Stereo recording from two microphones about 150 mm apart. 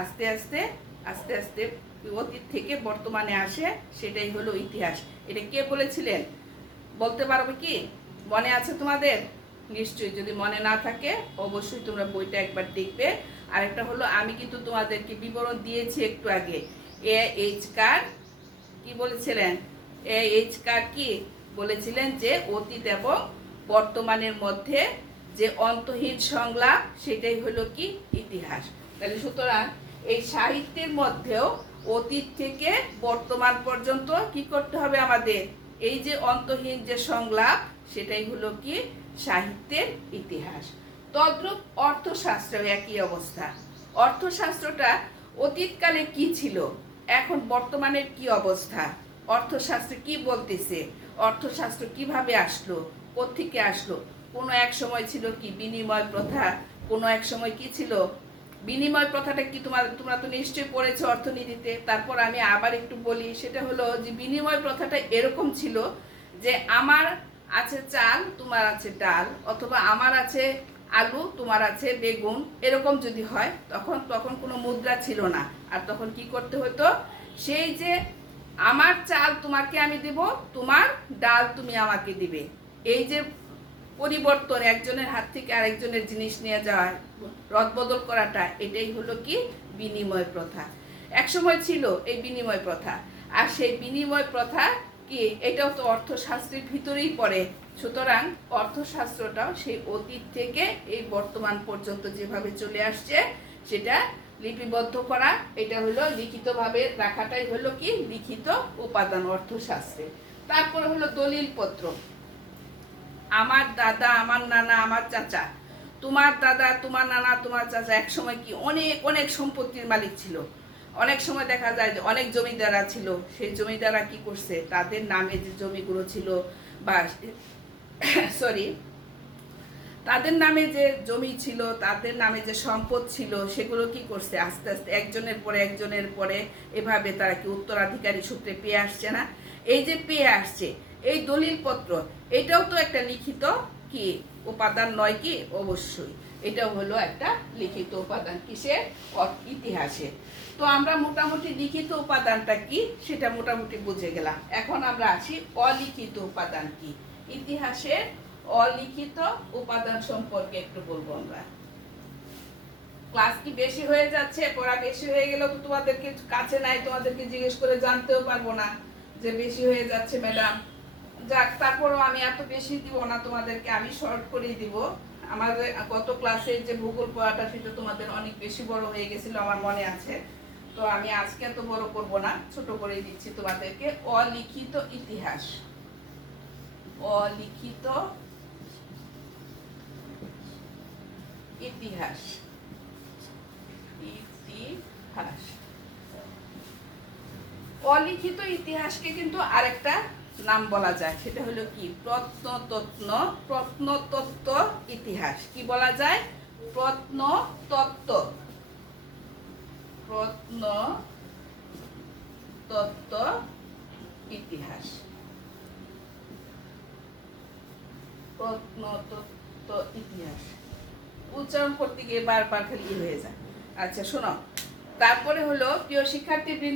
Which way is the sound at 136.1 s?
15° right (ahead or behind).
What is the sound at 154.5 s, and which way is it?
A woman's voice, 5° right (ahead or behind).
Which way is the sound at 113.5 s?
10° right (ahead or behind).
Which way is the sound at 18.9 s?
10° right (ahead or behind).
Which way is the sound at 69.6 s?
10° right (ahead or behind).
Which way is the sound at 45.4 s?
10° right (ahead or behind).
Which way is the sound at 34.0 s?
10° right (ahead or behind).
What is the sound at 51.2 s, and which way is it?
A woman's voice, 5° right (ahead or behind).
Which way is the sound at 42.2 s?
10° right (ahead or behind).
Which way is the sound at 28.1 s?
10° right (ahead or behind).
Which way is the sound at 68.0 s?
10° right (ahead or behind).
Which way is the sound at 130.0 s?
10° right (ahead or behind).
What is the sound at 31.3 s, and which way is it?
A woman's voice, 10° right (ahead or behind).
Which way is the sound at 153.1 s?
10° right (ahead or behind).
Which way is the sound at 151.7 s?
15° right (ahead or behind).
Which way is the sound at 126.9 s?
10° right (ahead or behind).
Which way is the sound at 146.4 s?
10° right (ahead or behind).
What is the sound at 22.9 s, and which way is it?
A woman's voice, 10° right (ahead or behind).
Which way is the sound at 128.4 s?
5° right (ahead or behind).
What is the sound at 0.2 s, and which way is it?
A woman's voice, 10° right (ahead or behind).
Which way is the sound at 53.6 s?
10° right (ahead or behind).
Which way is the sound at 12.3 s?
10° right (ahead or behind).